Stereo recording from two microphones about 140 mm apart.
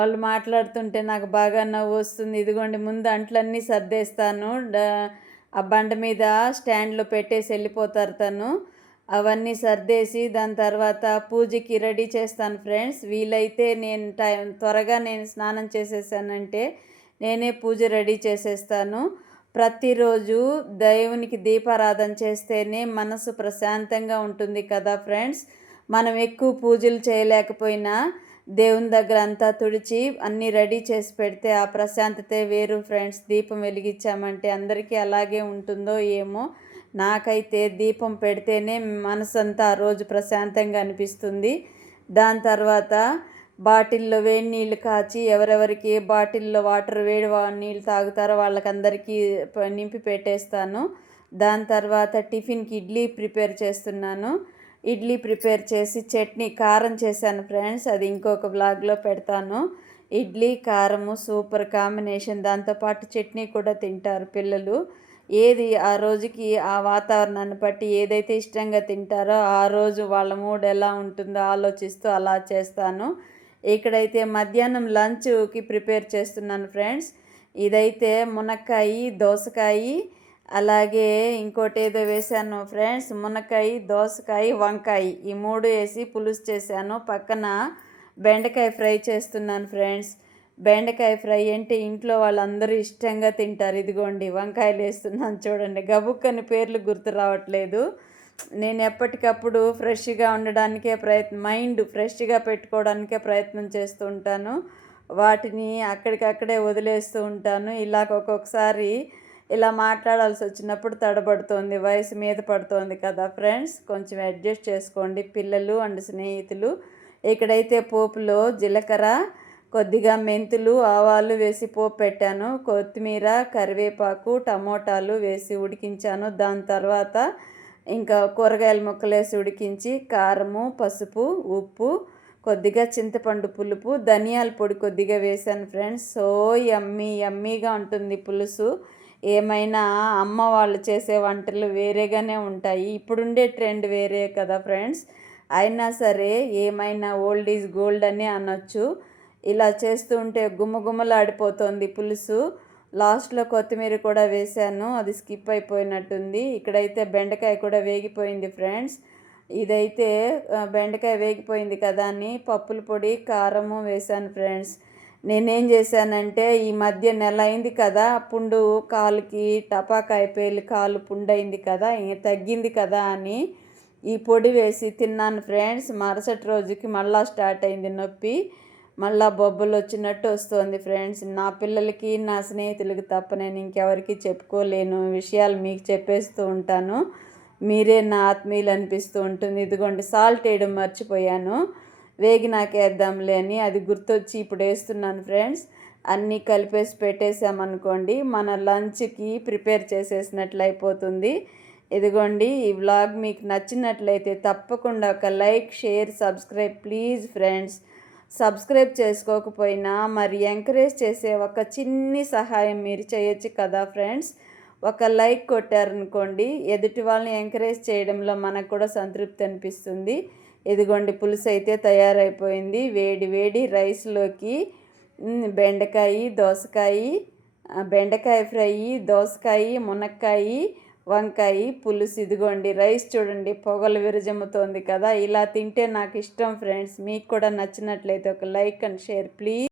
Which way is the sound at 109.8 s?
15° left (ahead or behind).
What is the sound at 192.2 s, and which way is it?
Speech, 15° left (ahead or behind).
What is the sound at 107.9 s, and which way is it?
A woman's voice, 30° left (ahead or behind).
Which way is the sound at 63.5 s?
20° left (ahead or behind).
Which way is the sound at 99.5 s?
10° left (ahead or behind).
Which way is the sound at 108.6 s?
15° left (ahead or behind).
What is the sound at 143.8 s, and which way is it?
Speech, 10° left (ahead or behind).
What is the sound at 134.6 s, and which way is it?
Speech, 35° left (ahead or behind).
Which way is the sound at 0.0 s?
10° left (ahead or behind).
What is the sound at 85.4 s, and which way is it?
A woman's voice, 15° left (ahead or behind).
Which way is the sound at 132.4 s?
10° left (ahead or behind).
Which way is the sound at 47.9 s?
10° left (ahead or behind).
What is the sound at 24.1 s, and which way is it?
Speech, 10° left (ahead or behind).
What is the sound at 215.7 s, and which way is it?
A woman's voice, 15° left (ahead or behind).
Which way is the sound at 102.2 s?
20° left (ahead or behind).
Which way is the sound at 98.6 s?
35° left (ahead or behind).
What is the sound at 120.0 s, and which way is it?
A woman's voice, 15° left (ahead or behind).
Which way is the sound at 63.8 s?
10° left (ahead or behind).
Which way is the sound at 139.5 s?
10° left (ahead or behind).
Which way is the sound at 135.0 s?
10° left (ahead or behind).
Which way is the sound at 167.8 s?
15° left (ahead or behind).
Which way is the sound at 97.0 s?
10° left (ahead or behind).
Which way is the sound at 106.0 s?
10° left (ahead or behind).